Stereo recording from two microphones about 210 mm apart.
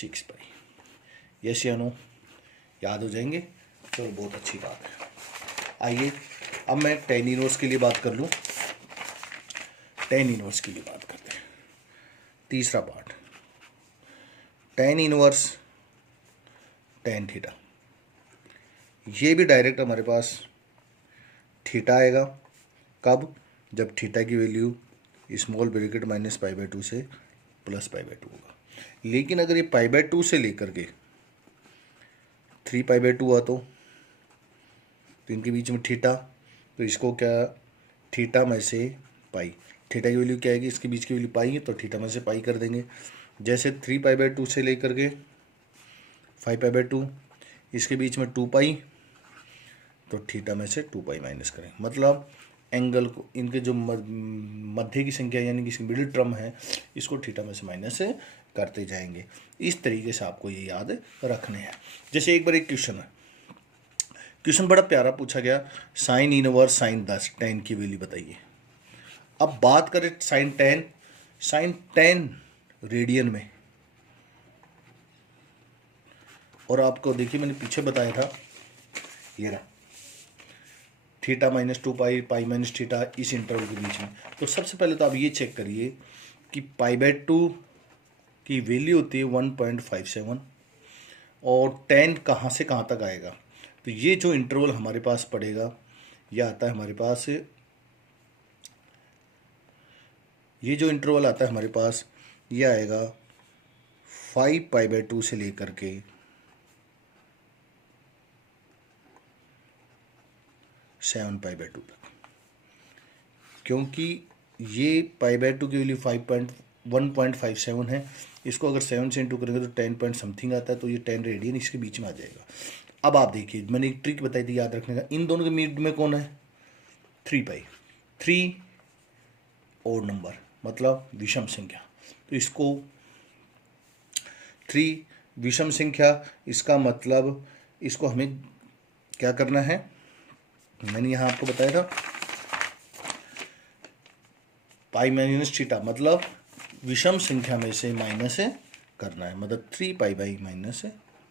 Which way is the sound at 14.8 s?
35° right (ahead or behind).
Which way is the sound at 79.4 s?
40° right (ahead or behind).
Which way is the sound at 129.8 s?
35° right (ahead or behind).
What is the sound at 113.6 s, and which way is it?
Speech, 40° right (ahead or behind).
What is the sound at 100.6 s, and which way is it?
Speech, 35° right (ahead or behind).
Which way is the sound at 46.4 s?
40° right (ahead or behind).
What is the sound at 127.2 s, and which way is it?
Speech, 35° right (ahead or behind).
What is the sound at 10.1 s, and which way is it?
Speech, 35° right (ahead or behind).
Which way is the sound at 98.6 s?
40° right (ahead or behind).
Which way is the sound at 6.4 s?
40° right (ahead or behind).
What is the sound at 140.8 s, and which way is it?
Speech, 40° right (ahead or behind).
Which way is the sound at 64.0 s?
35° right (ahead or behind).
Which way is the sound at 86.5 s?
35° right (ahead or behind).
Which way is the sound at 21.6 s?
40° right (ahead or behind).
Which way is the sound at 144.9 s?
35° right (ahead or behind).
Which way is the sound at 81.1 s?
35° right (ahead or behind).